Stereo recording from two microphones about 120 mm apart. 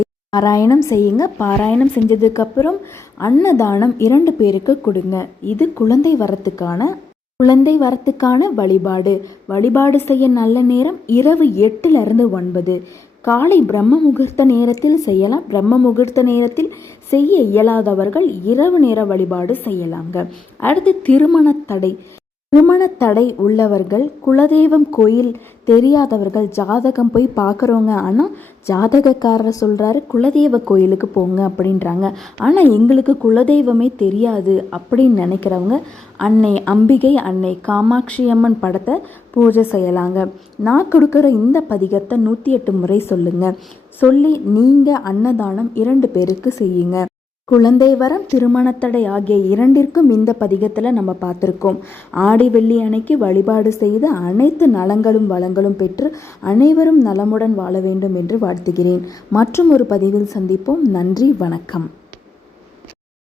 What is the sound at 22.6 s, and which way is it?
A woman's voice, 25° left (ahead or behind).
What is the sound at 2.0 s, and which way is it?
A woman's voice, 25° left (ahead or behind).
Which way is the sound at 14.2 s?
20° left (ahead or behind).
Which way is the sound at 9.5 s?
20° left (ahead or behind).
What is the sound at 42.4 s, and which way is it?
A woman's voice, 15° left (ahead or behind).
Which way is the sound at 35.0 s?
15° left (ahead or behind).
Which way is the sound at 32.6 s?
15° left (ahead or behind).